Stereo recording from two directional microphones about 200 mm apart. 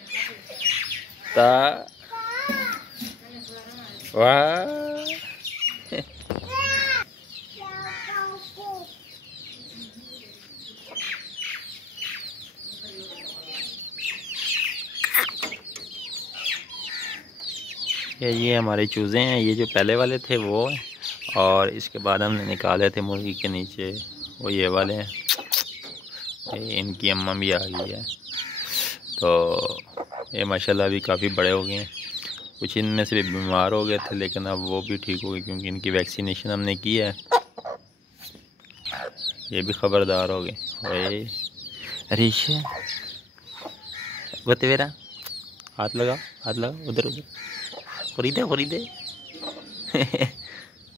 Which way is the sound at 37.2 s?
15° right (ahead or behind).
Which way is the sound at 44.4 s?
15° right (ahead or behind).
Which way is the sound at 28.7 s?
Centre (ahead or behind).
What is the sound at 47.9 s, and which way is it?
Speech, 10° right (ahead or behind).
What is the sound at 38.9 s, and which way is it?
Speech, centre (ahead or behind).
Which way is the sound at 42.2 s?
25° right (ahead or behind).